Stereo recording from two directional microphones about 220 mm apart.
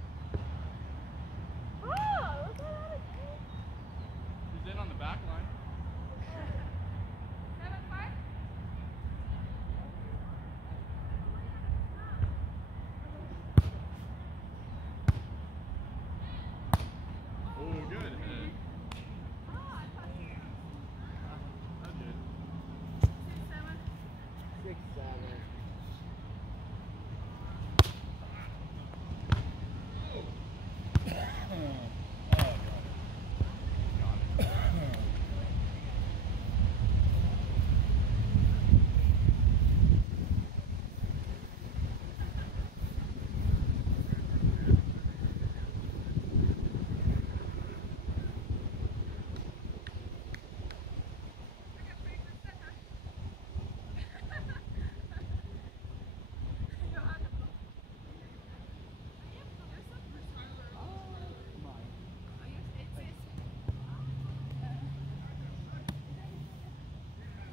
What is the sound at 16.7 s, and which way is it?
Basketball bounce, 5° left (ahead or behind).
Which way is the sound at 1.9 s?
5° right (ahead or behind).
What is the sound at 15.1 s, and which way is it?
Fireworks, 5° left (ahead or behind).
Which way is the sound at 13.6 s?
10° left (ahead or behind).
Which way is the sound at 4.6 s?
Centre (ahead or behind).